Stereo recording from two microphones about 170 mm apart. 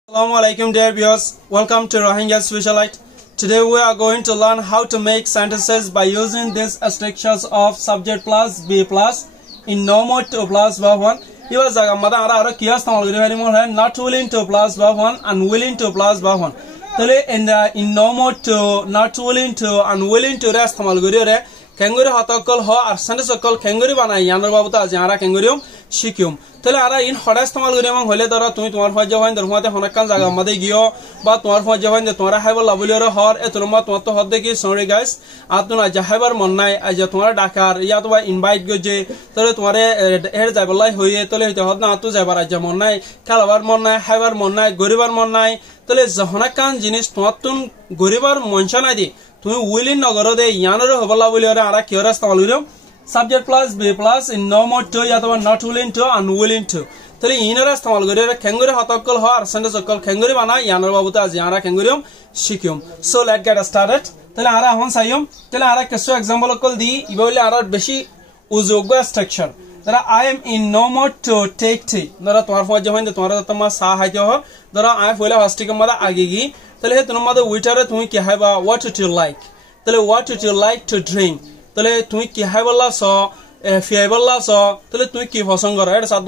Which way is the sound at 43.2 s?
25° left (ahead or behind).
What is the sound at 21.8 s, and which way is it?
A man's voice, 25° left (ahead or behind).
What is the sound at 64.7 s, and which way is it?
Speech, 20° left (ahead or behind).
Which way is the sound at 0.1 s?
25° left (ahead or behind).